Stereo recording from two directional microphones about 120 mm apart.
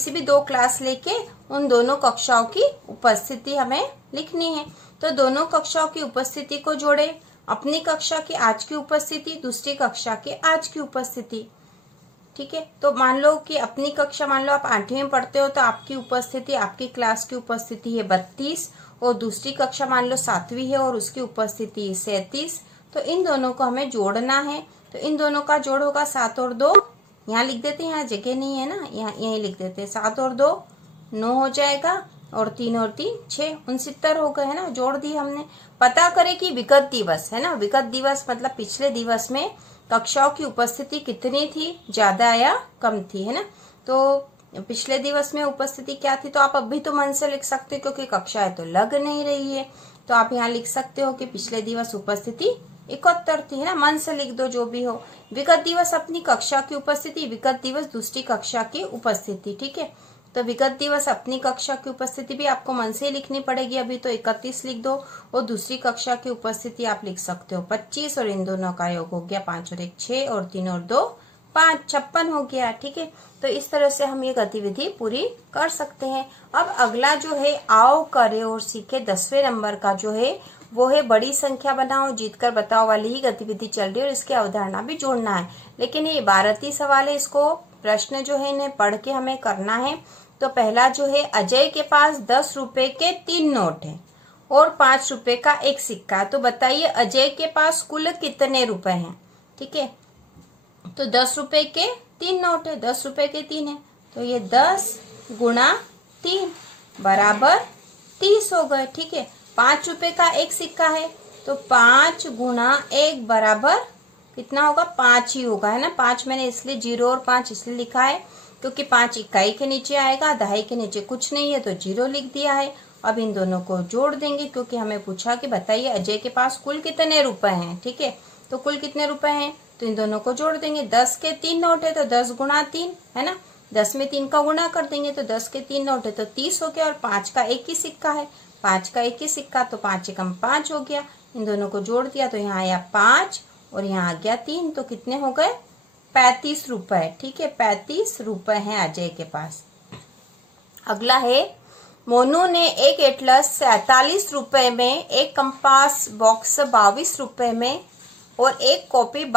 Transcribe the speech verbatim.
किसी भी दो क्लास लेके उन दोनों कक्षाओं की उपस्थिति हमें लिखनी है। तो दोनों कक्षाओं की उपस्थिति को जोड़े, अपनी कक्षा की आज की उपस्थिति, दूसरी कक्षा की आज की उपस्थिति। ठीक है, तो मान लो कि अपनी कक्षा, मान लो आप आठवीं में पढ़ते हो तो आपकी उपस्थिति, आपकी क्लास की उपस्थिति है बत्तीस, और दूसरी कक्षा मान लो सातवीं है और उसकी उपस्थिति है सैंतीस। तो इन दोनों को हमें जोड़ना है। तो इन दोनों का जोड़ होगा सात और दो, यहाँ लिख देते हैं, यहाँ जगह नहीं है ना, यहाँ यहीं लिख देते हैं, सात और दो नौ हो जाएगा, और तीन और तीन छः, उनसत्तर हो गए है ना, जोड़ दिए हमने। पता करें कि विगत दिवस है ना, विगत दिवस मतलब पिछले दिवस में कक्षाओं की उपस्थिति कितनी थी, ज्यादा या कम थी, है ना। तो पिछले दिवस में उपस्थिति क्या थी, तो आप अभी तो मन से लिख सकते हो क्योंकि कक्षाएं तो लग नहीं रही है। तो आप यहाँ लिख सकते हो कि पिछले दिवस उपस्थिति इकहत्तर थी, है ना, मन से लिख दो जो भी हो। विगत दिवस अपनी कक्षा की उपस्थिति, विगत दिवस दूसरी कक्षा की उपस्थिति। ठीक है, तो विगत दिवस अपनी कक्षा की उपस्थिति भी आपको मन से ही लिखनी पड़ेगी, अभी तो इकतीस लिख दो, और दूसरी कक्षा की उपस्थिति आप लिख सकते हो पच्चीस, और इन दोनों का योग हो गया पांच और एक छह, और तीन और दो पांच, छप्पन हो गया। ठीक है, तो इस तरह से हम ये गतिविधि पूरी कर सकते हैं। अब अगला जो है आओ करे और सीखे दसवें नंबर का जो है वो है बड़ी संख्या बनाओ जीतकर बताओ वाली ही गतिविधि चल रही है, और इसकी अवधारणा भी जोड़ना है। लेकिन ये इबारती सवाल है, इसको प्रश्न जो है इन्हें पढ़ के हमें करना है। तो पहला जो है, अजय के पास दस रुपए के तीन नोट हैं और पांच रुपए का एक सिक्का है। तो बताइए अजय के पास कुल कितने रुपए हैं। ठीक है, तो दस रुपए के तीन नोट है, दस रुपए के तीन है, तो ये दस गुणा तीन बराबर तीस हो गए। ठीक है, पांच रुपए का एक सिक्का है, तो पांच गुणा एक बराबर कितना होगा, पांच ही होगा, है ना। पांच मैंने इसलिए जीरो और पांच इसलिए लिखा है क्योंकि पांच इकाई के नीचे आएगा, दहाई के नीचे कुछ नहीं है, तो जीरो लिख दिया है। अब इन दोनों को जोड़ देंगे क्योंकि हमें पूछा कि बताइए अजय के पास कुल कितने रुपए हैं। ठीक है, तो कुल कितने रुपए हैं, तो इन दोनों को जोड़ देंगे। दस के तीन नोट है तो दस गुणा तीन, है ना, दस में तीन का गुणा कर देंगे, तो दस के तीन नोट है तो तीस हो गया, और पांच का एक ही सिक्का है, पांच का एक ही सिक्का, तो पांच एकम पांच हो गया। इन दोनों को जोड़ दिया तो यहाँ आया पांच और यहाँ आ गया तीन, तो कितने हो गए, पैंतीस रुपए। ठीक है, पैंतीस रुपए हैं अजय के पास। अगला है, मोनू ने एक एटलस सैतालीस रुपए में, एक कंपास बॉक्स बाईस रुपए में और एक कॉपी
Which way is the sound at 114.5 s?
35° left (ahead or behind).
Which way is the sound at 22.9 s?
35° left (ahead or behind).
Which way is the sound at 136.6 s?
30° left (ahead or behind).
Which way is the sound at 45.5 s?
30° left (ahead or behind).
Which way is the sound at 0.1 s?
25° left (ahead or behind).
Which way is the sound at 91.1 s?
20° left (ahead or behind).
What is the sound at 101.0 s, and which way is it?
A woman's voice, 35° left (ahead or behind).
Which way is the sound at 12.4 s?
30° left (ahead or behind).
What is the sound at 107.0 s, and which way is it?
A woman's voice, 35° left (ahead or behind).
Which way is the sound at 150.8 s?
20° left (ahead or behind).